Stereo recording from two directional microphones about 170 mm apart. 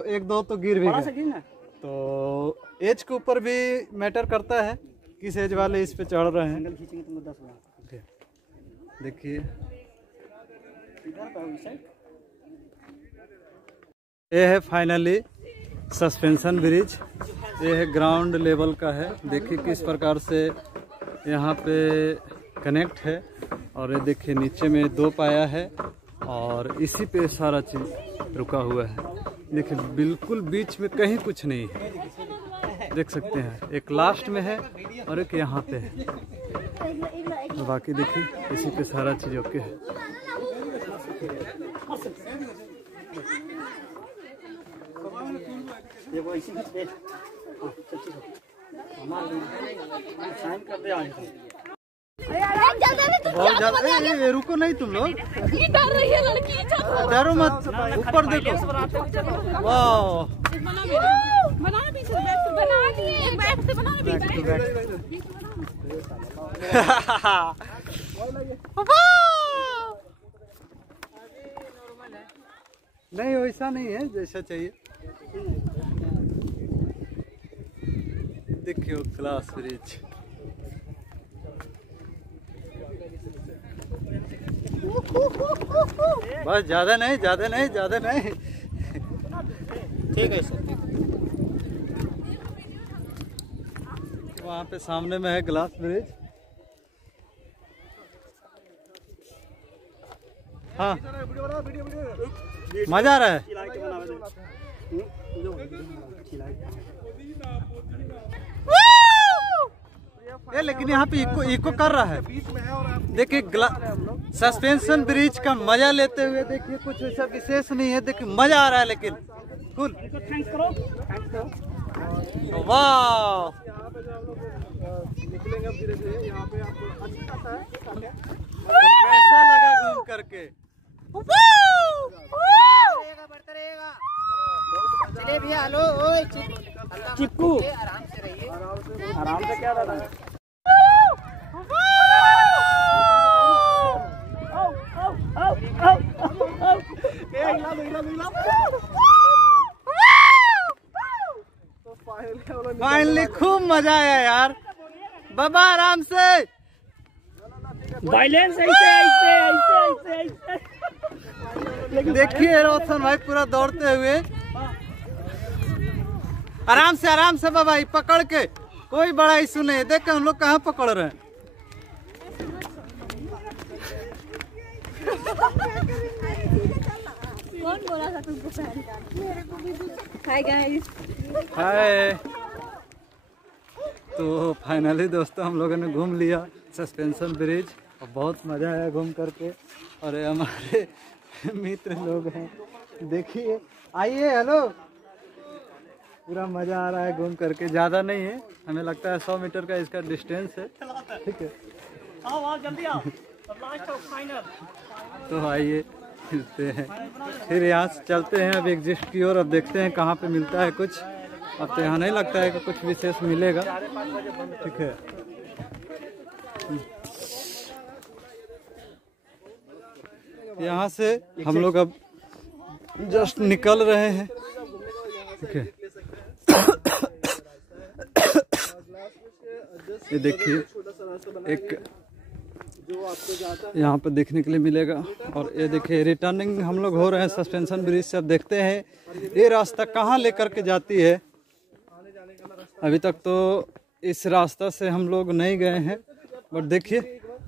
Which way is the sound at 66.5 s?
Centre (ahead or behind).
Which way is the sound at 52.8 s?
30° right (ahead or behind).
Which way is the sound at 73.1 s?
10° right (ahead or behind).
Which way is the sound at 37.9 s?
65° left (ahead or behind).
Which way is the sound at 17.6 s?
Centre (ahead or behind).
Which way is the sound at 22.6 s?
5° right (ahead or behind).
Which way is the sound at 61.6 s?
40° right (ahead or behind).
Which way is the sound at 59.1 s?
15° right (ahead or behind).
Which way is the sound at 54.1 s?
5° right (ahead or behind).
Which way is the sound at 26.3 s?
10° right (ahead or behind).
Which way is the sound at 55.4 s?
25° right (ahead or behind).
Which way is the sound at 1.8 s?
5° left (ahead or behind).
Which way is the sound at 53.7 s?
25° right (ahead or behind).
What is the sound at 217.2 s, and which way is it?
Snake, 60° right (ahead or behind).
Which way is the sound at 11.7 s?
35° left (ahead or behind).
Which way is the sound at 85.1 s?
25° left (ahead or behind).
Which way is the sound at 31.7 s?
45° right (ahead or behind).